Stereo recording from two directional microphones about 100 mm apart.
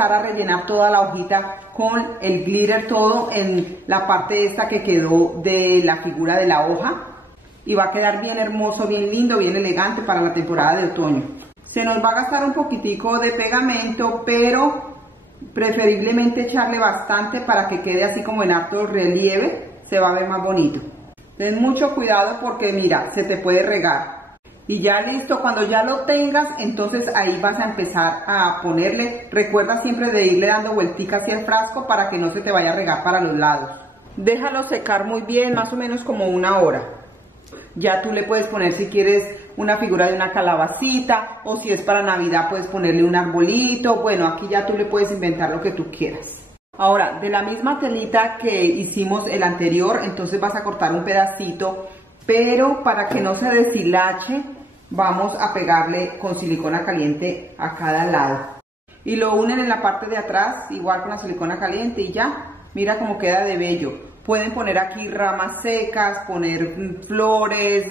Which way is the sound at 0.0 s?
20° right (ahead or behind).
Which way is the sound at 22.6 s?
20° right (ahead or behind).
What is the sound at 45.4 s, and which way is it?
Speech, 15° right (ahead or behind).